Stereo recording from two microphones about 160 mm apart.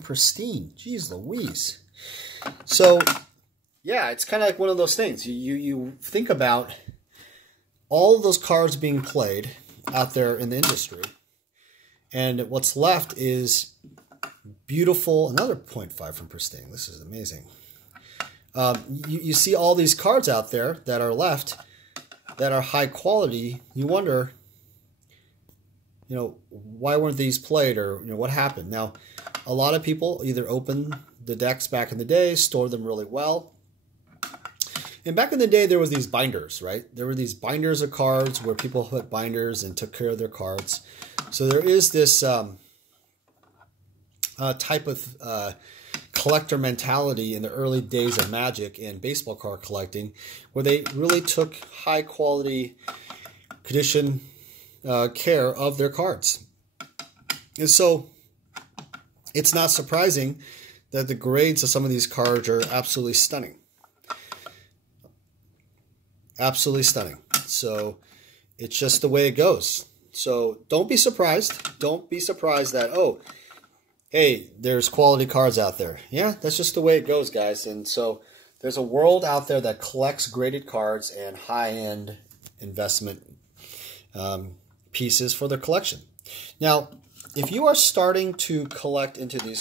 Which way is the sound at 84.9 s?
40° right (ahead or behind).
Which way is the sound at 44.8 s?
40° right (ahead or behind).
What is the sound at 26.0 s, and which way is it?
Speech, 40° right (ahead or behind).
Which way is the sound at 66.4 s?
45° right (ahead or behind).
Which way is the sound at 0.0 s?
25° right (ahead or behind).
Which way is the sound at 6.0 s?
25° right (ahead or behind).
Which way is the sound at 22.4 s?
45° right (ahead or behind).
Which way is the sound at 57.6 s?
50° right (ahead or behind).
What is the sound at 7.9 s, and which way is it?
Speech, 40° right (ahead or behind).